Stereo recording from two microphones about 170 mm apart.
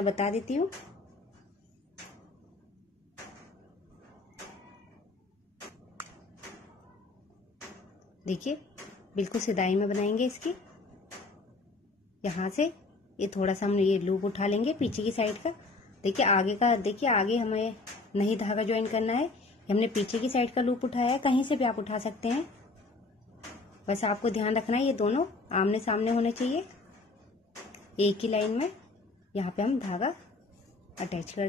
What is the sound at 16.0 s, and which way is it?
A woman's voice, 40° left (ahead or behind).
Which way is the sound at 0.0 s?
40° left (ahead or behind).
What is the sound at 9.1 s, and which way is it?
A woman's voice, 40° left (ahead or behind).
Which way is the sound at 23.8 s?
35° left (ahead or behind).